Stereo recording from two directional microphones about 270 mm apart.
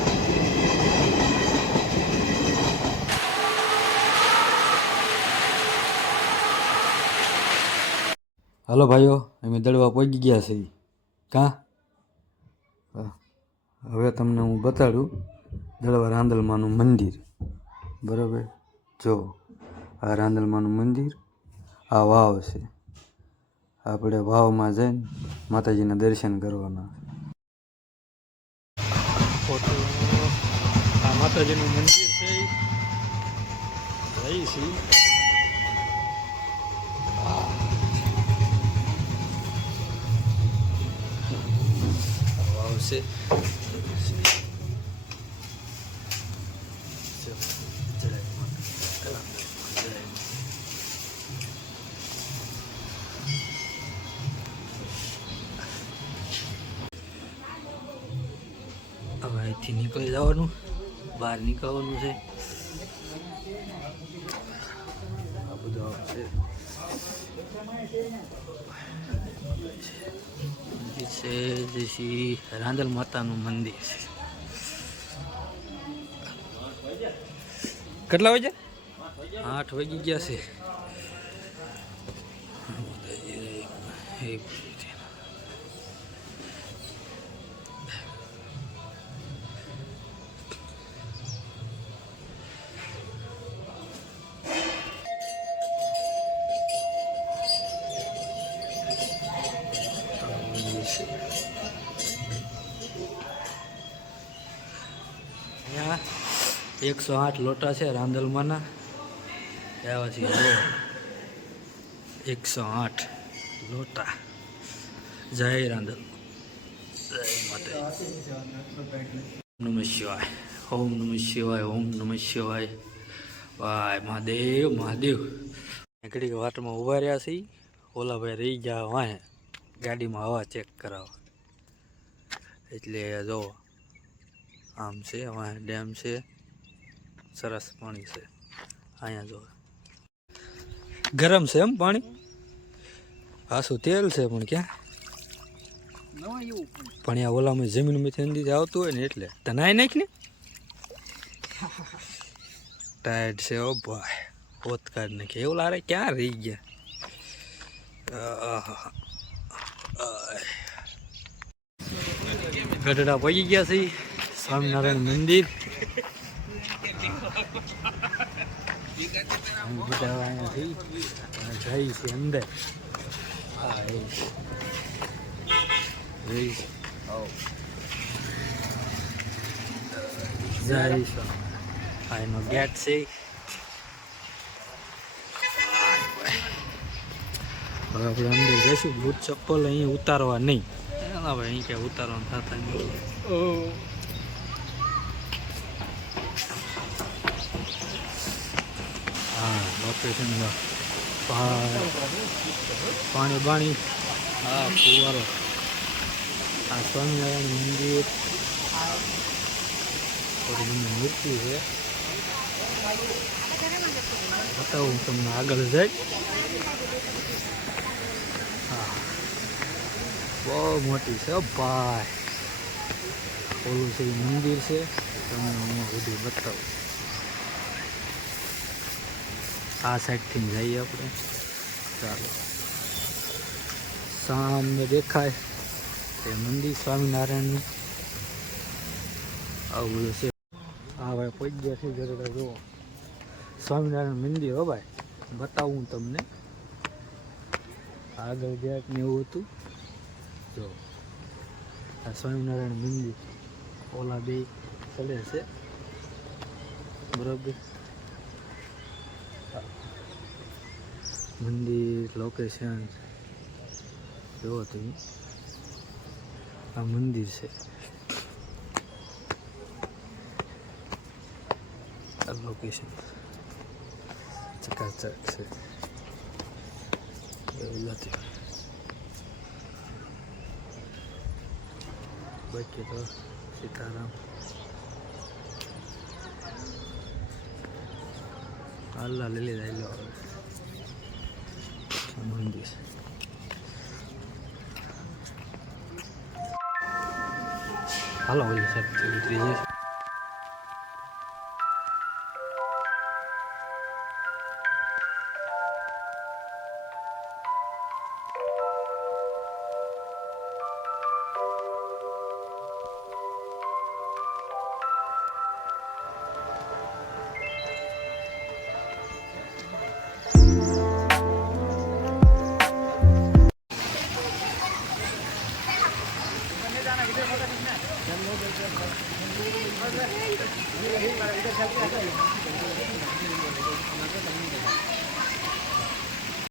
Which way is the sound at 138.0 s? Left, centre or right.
Centre.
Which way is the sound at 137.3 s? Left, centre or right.
Centre.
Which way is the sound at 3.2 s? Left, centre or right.
Centre.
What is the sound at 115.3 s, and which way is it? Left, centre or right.
A man's voice, centre.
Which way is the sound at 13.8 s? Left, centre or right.
Centre.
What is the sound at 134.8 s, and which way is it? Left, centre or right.
Speech, centre.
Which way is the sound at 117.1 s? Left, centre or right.
Centre.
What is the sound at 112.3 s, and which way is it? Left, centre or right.
A man's voice, centre.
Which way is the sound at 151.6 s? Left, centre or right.
Right.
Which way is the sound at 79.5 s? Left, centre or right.
Centre.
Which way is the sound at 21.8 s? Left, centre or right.
Left.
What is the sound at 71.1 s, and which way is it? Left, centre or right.
Speech, centre.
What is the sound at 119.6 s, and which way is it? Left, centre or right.
A man's voice, centre.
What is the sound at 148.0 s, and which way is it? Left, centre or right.
Speech, centre.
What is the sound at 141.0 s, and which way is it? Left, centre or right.
Speech, centre.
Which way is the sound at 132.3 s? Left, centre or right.
Centre.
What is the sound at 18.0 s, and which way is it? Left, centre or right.
Speech, centre.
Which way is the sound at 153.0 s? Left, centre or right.
Centre.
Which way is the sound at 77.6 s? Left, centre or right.
Centre.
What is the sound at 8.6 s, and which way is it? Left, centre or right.
Speech, left.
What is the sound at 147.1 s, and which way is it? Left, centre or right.
Speech, left.